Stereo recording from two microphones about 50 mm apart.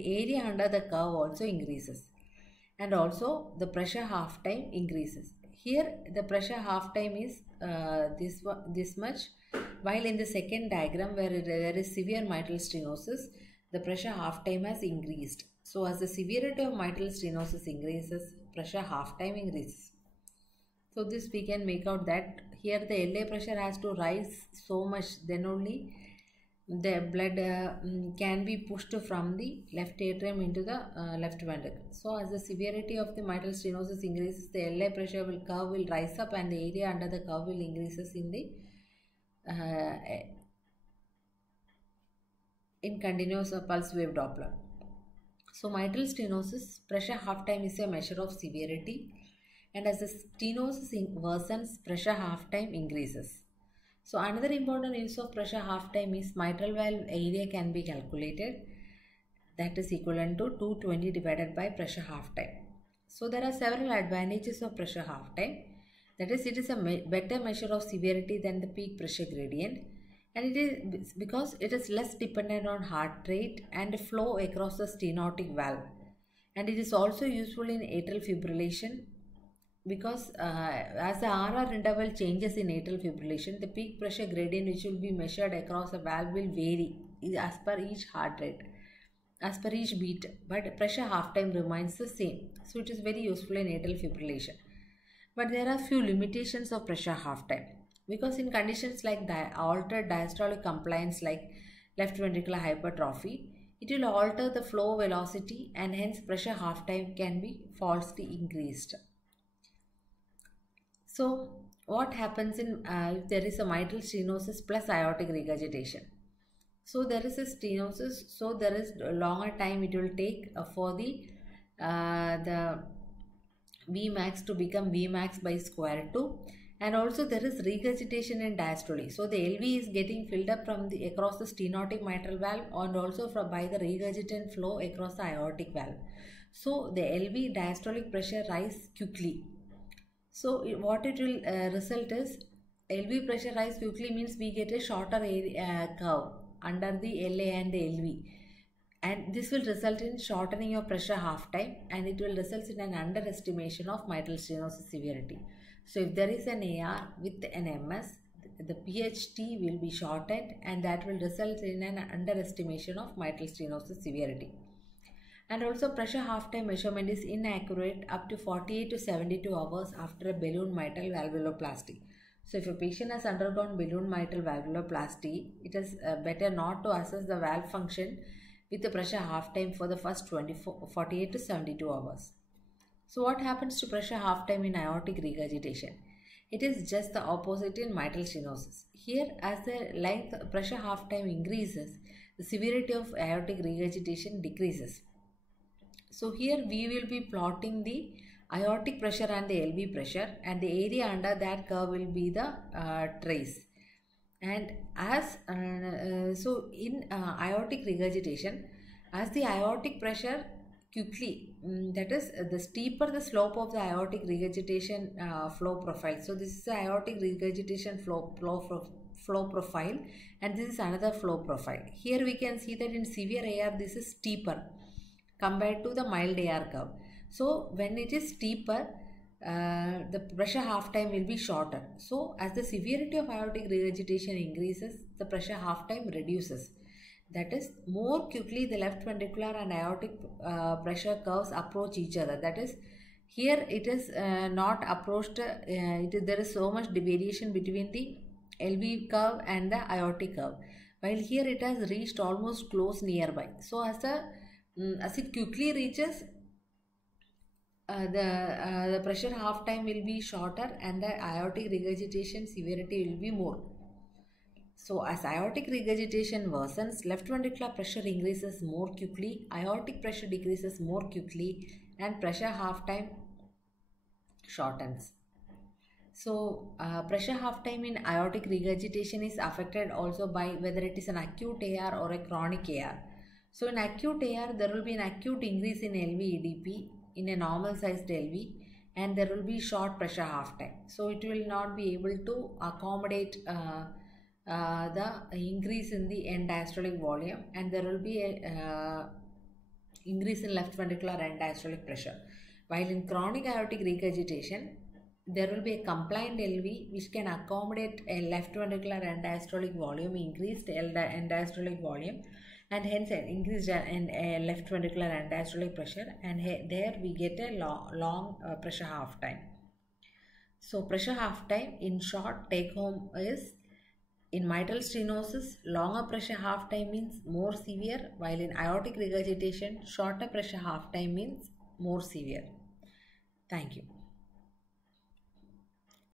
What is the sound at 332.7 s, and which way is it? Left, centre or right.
Music, centre.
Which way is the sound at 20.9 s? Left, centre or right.
Centre.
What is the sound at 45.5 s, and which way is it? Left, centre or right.
Speech, centre.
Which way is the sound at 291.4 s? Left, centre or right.
Centre.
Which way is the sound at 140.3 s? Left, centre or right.
Centre.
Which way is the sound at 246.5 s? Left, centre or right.
Centre.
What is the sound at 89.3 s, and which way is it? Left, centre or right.
A woman's voice, centre.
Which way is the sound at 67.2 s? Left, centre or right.
Centre.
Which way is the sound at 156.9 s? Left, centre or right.
Centre.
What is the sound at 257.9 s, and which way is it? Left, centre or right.
Speech, centre.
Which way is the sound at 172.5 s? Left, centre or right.
Centre.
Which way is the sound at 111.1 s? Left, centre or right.
Centre.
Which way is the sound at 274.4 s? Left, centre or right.
Centre.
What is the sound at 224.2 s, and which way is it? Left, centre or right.
Speech, centre.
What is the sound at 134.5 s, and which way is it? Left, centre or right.
A woman's voice, centre.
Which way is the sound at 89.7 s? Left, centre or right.
Centre.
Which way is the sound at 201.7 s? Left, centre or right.
Centre.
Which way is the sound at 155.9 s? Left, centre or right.
Centre.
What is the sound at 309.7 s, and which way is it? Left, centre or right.
Speech, centre.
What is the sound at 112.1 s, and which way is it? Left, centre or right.
A woman's voice, centre.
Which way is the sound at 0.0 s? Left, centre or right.
Centre.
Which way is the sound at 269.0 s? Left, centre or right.
Centre.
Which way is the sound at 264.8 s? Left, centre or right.
Centre.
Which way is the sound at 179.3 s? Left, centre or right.
Centre.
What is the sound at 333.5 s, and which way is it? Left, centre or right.
Speech, centre.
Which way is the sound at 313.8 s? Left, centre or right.
Centre.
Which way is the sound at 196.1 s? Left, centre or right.
Centre.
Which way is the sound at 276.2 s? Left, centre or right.
Centre.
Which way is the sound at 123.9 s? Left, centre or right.
Centre.